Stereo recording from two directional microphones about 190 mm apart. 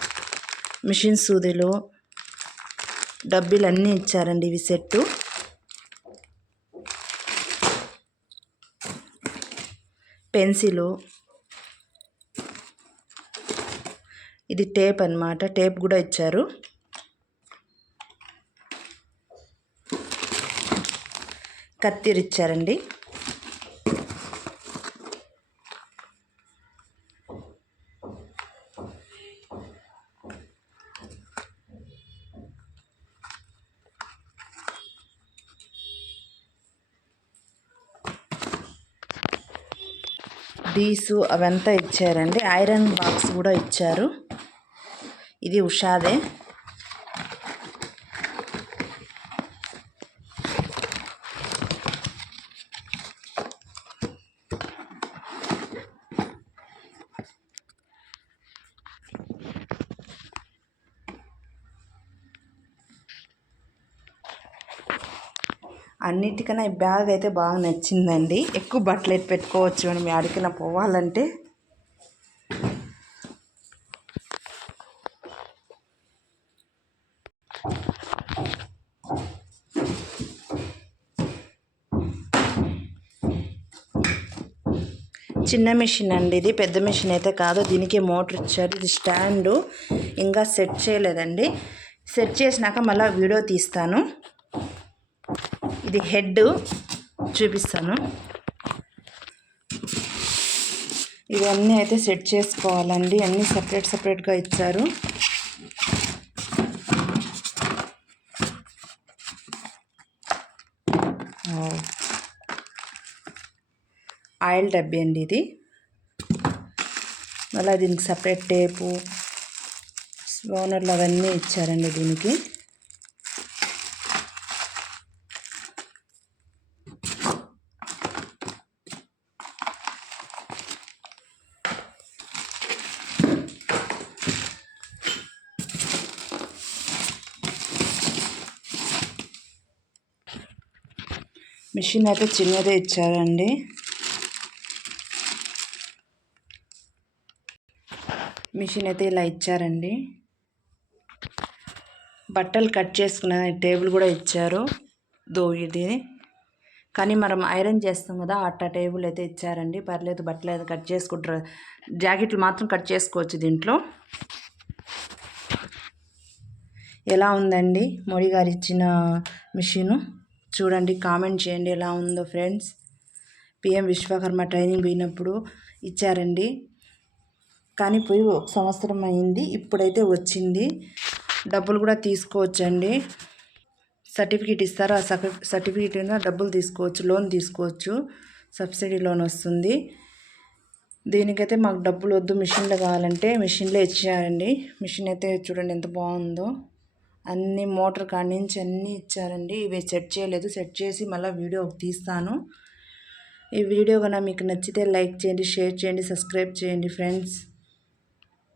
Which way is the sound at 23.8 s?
5° left (ahead or behind).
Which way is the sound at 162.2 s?
5° left (ahead or behind).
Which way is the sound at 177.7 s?
15° right (ahead or behind).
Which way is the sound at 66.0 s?
5° right (ahead or behind).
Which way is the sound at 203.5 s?
5° right (ahead or behind).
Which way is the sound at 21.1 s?
10° right (ahead or behind).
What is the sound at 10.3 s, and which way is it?
Speech, 10° right (ahead or behind).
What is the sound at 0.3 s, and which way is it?
Crumpling, centre (ahead or behind).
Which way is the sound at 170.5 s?
5° left (ahead or behind).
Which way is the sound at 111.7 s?
Centre (ahead or behind).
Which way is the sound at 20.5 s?
Centre (ahead or behind).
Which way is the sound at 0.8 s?
Centre (ahead or behind).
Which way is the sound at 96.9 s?
5° right (ahead or behind).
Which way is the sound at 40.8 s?
Centre (ahead or behind).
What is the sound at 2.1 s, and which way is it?
Typing, 5° left (ahead or behind).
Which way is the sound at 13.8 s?
5° right (ahead or behind).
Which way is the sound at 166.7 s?
10° left (ahead or behind).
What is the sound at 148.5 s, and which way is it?
Speech, 10° right (ahead or behind).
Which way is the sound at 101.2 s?
15° right (ahead or behind).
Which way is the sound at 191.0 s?
10° right (ahead or behind).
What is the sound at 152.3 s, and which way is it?
A woman's voice, centre (ahead or behind).